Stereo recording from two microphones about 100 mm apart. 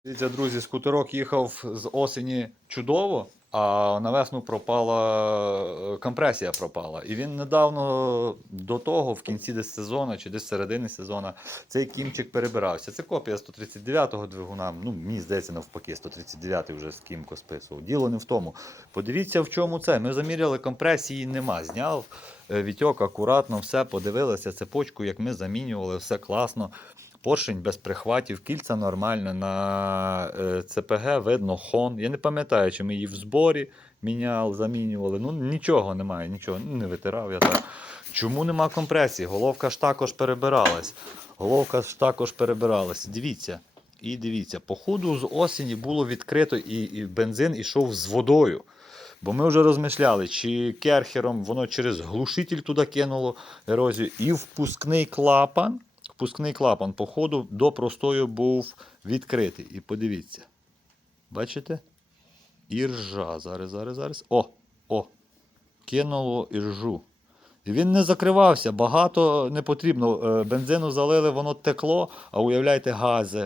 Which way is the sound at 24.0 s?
35° right (ahead or behind).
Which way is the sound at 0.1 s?
25° right (ahead or behind).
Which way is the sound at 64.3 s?
10° right (ahead or behind).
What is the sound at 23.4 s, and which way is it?
Speech, 15° right (ahead or behind).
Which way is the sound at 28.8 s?
35° right (ahead or behind).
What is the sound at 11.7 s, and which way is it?
Speech, 30° right (ahead or behind).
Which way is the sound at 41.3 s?
30° right (ahead or behind).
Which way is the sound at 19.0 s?
20° right (ahead or behind).